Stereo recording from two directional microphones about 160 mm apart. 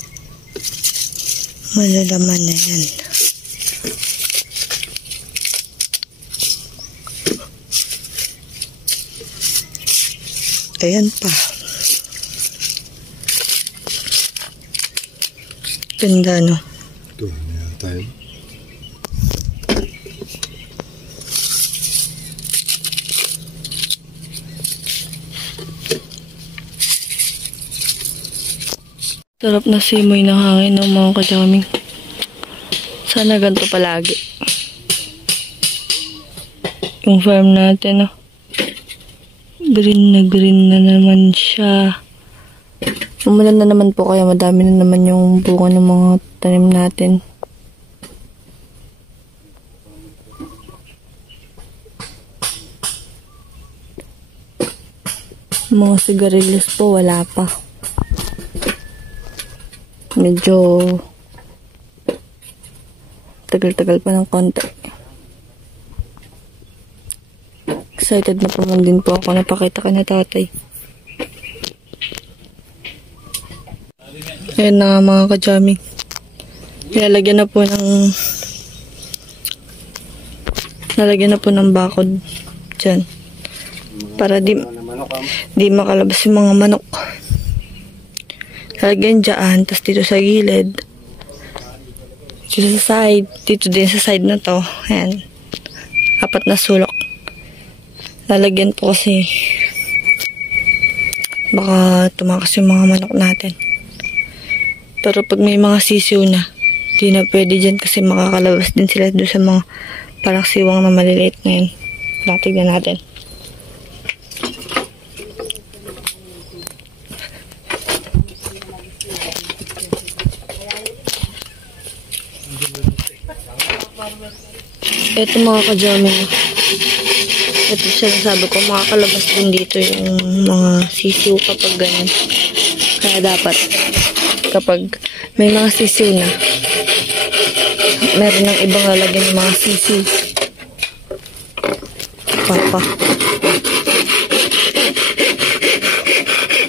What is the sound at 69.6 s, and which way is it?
Speech, 50° right (ahead or behind).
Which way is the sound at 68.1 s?
25° right (ahead or behind).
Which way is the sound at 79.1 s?
15° right (ahead or behind).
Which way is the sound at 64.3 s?
30° right (ahead or behind).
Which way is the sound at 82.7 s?
10° right (ahead or behind).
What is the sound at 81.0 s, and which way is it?
Speech, 10° right (ahead or behind).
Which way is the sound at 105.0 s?
10° right (ahead or behind).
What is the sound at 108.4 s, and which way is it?
Speech, 15° right (ahead or behind).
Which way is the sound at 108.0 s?
Centre (ahead or behind).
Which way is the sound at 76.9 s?
30° right (ahead or behind).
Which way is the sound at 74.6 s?
20° right (ahead or behind).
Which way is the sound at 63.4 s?
15° right (ahead or behind).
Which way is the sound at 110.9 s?
40° right (ahead or behind).